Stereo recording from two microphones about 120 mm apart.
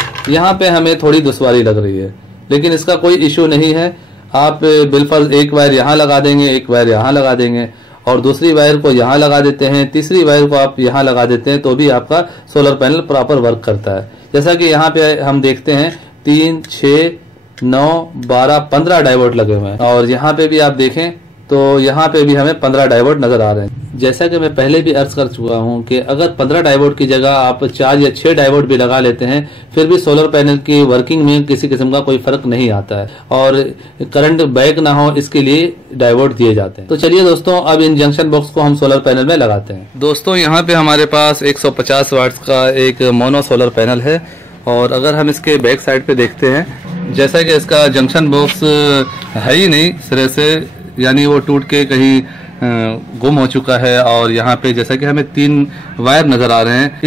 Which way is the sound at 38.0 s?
45° left (ahead or behind).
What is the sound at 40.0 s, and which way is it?
Speech, 10° left (ahead or behind).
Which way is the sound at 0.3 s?
45° left (ahead or behind).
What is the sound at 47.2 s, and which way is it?
Speech, 5° left (ahead or behind).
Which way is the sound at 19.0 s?
40° left (ahead or behind).